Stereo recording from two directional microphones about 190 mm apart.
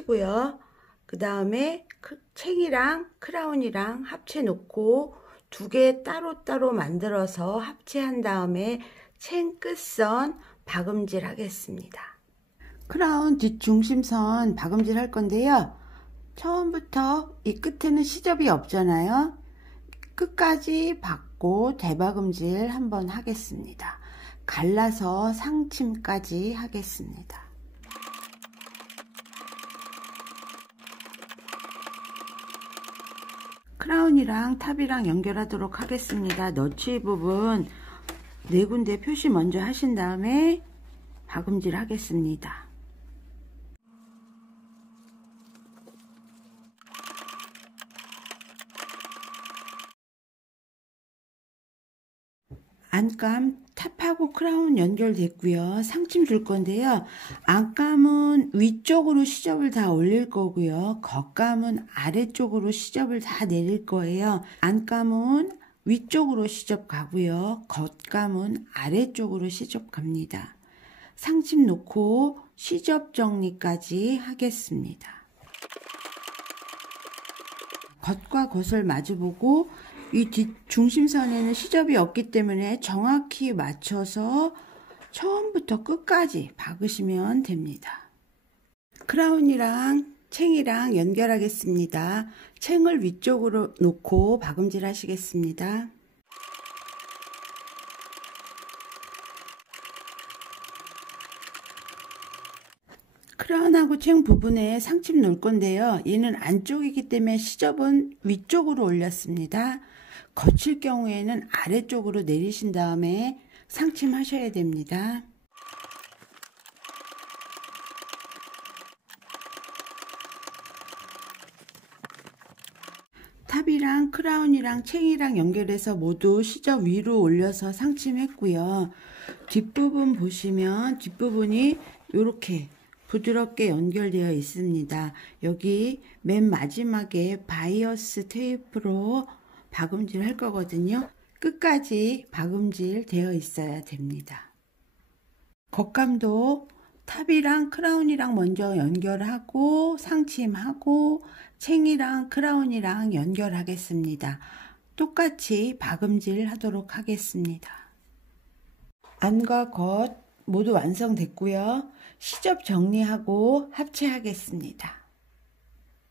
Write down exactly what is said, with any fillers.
고요. 그 다음에 챙이랑 크라운이랑 합쳐 놓고 두 개 따로따로 만들어서 합체한 다음에 챙 끝선 박음질 하겠습니다. 크라운 뒷중심선 박음질 할 건데요. 처음부터 이 끝에는 시접이 없잖아요. 끝까지 박고 대박음질 한번 하겠습니다. 갈라서 상침까지 하겠습니다. 크라운이랑 탑이랑 연결하도록 하겠습니다. 너치 부분 네 군데 표시 먼저 하신 다음에 박음질 하겠습니다. 안감 탑하고 크라운 연결됐고요. 상침 줄 건데요. 안감은 위쪽으로 시접을 다 올릴 거고요. 겉감은 아래쪽으로 시접을 다 내릴 거예요. 안감은 위쪽으로 시접 가고요. 겉감은 아래쪽으로 시접 갑니다. 상침 놓고 시접 정리까지 하겠습니다. 겉과 겉을 마주보고 이 뒷 중심선에는 시접이 없기 때문에 정확히 맞춰서 처음부터 끝까지 박으시면 됩니다. 크라운이랑 챙이랑 연결하겠습니다. 챙을 위쪽으로 놓고 박음질 하시겠습니다. 크라운하고 챙 부분에 상침 놓을 건데요. 얘는 안쪽이기 때문에 시접은 위쪽으로 올렸습니다. 거칠 경우에는 아래쪽으로 내리신 다음에 상침 하셔야 됩니다. 탑이랑 크라운이랑 챙이랑 연결해서 모두 시접 위로 올려서 상침했고요. 뒷부분 보시면 뒷부분이 이렇게 부드럽게 연결되어 있습니다. 여기 맨 마지막에 바이어스 테이프로 박음질 할 거거든요. 끝까지 박음질 되어 있어야 됩니다. 겉감도 탑이랑 크라운이랑 먼저 연결하고 상침하고 챙이랑 크라운이랑 연결하겠습니다. 똑같이 박음질 하도록 하겠습니다. 안과 겉 모두 완성됐고요. 시접 정리하고 합체하겠습니다.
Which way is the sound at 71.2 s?
45° right (ahead or behind).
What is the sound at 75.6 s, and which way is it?
Sewing machine, centre (ahead or behind).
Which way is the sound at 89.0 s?
55° right (ahead or behind).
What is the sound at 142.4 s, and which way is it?
Speech, 45° right (ahead or behind).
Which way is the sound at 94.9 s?
50° right (ahead or behind).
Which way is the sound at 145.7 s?
45° right (ahead or behind).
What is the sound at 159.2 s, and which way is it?
Speech, 35° right (ahead or behind).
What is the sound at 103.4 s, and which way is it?
A woman's voice, 55° right (ahead or behind).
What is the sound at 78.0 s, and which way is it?
A woman's voice, 50° right (ahead or behind).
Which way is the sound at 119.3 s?
5° right (ahead or behind).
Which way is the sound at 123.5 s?
50° right (ahead or behind).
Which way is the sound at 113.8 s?
55° right (ahead or behind).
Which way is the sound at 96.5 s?
Centre (ahead or behind).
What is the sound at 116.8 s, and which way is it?
Sewing machine, centre (ahead or behind).